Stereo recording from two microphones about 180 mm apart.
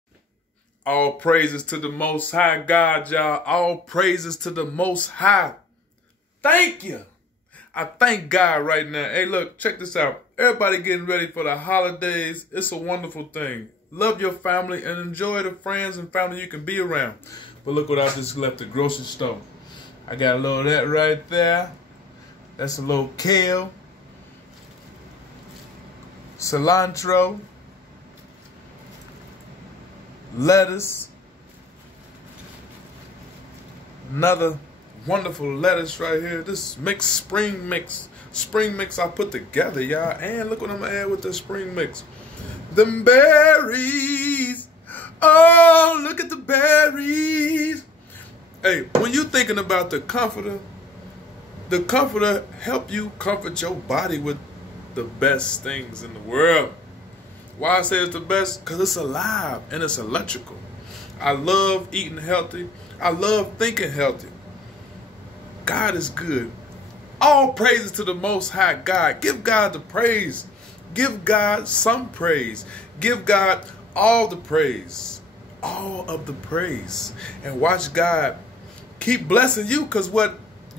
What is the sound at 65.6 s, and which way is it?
Speech, 5° left (ahead or behind).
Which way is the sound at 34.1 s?
15° left (ahead or behind).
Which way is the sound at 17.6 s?
35° left (ahead or behind).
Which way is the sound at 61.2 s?
Centre (ahead or behind).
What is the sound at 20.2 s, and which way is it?
Speech, 20° left (ahead or behind).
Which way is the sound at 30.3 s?
15° left (ahead or behind).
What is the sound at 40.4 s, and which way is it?
Speech, 5° left (ahead or behind).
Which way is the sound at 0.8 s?
10° left (ahead or behind).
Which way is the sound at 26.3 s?
20° left (ahead or behind).